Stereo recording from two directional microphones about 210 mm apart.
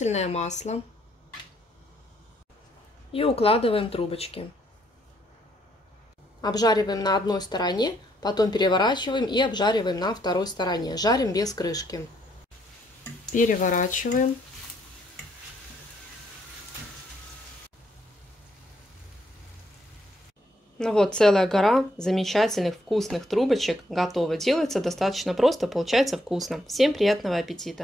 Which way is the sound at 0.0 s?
30° left (ahead or behind).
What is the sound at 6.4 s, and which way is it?
A woman's voice, 20° left (ahead or behind).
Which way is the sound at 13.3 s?
40° left (ahead or behind).